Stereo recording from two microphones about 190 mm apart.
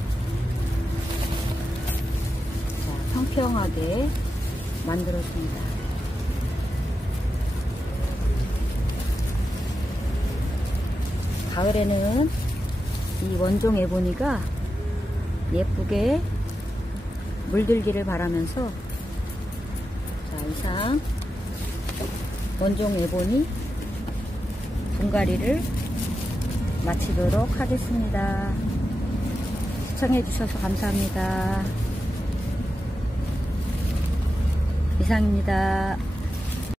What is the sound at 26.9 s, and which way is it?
Speech, 10° left (ahead or behind).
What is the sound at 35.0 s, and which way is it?
Speech, centre (ahead or behind).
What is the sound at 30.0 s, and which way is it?
Speech, 15° left (ahead or behind).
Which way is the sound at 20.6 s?
25° left (ahead or behind).